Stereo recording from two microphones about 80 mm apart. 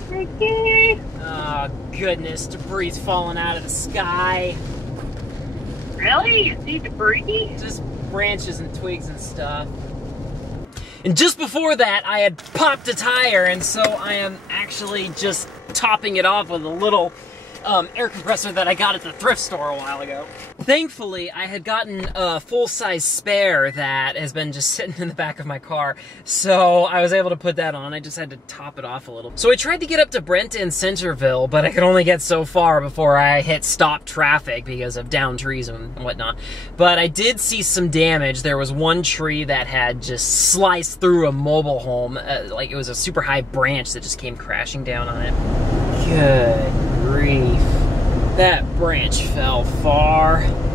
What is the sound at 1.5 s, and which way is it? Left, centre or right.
Speech, left.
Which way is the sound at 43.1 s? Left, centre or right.
Centre.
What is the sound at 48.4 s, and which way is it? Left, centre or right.
Speech, right.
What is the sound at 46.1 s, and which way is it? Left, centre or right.
Speech, right.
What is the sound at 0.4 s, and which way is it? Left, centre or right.
Speech, left.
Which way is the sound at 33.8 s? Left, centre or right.
Centre.